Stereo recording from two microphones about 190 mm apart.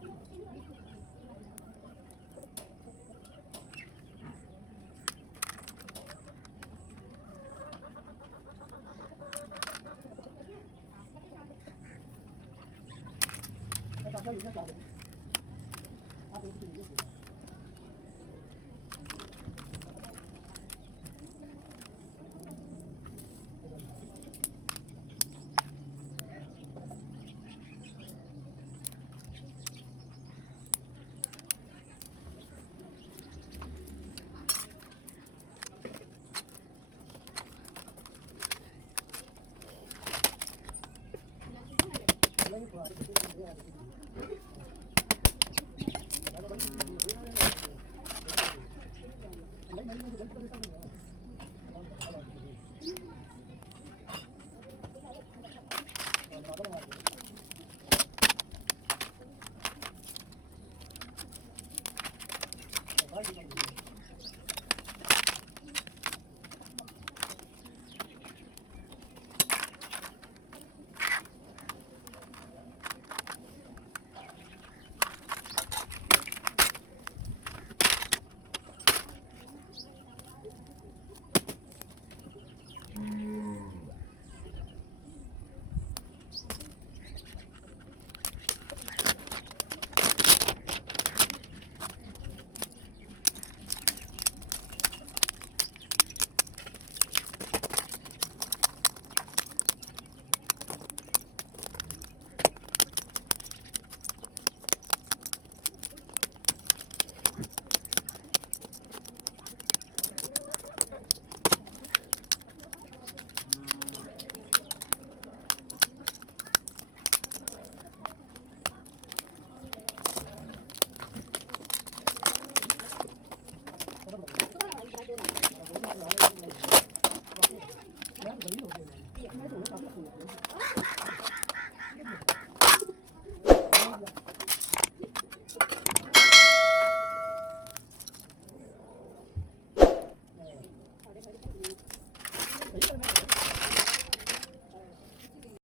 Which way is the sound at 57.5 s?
5° right (ahead or behind).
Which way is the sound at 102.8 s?
25° right (ahead or behind).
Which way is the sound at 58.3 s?
10° right (ahead or behind).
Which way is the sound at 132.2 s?
15° right (ahead or behind).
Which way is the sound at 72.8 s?
10° right (ahead or behind).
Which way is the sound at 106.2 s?
20° right (ahead or behind).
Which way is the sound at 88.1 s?
15° right (ahead or behind).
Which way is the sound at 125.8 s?
10° right (ahead or behind).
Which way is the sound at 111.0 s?
15° right (ahead or behind).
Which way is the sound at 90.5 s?
30° right (ahead or behind).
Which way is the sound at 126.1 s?
20° right (ahead or behind).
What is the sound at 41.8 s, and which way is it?
Bird, 10° right (ahead or behind).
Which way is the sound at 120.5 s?
20° right (ahead or behind).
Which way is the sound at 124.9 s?
20° right (ahead or behind).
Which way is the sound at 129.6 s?
20° right (ahead or behind).